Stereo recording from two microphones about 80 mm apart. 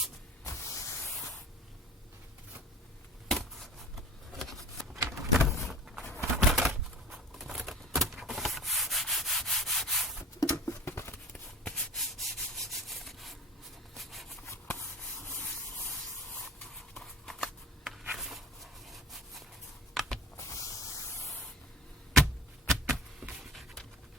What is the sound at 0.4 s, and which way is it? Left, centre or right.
Spray, left.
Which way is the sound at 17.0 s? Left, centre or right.
Centre.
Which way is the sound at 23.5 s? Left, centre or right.
Centre.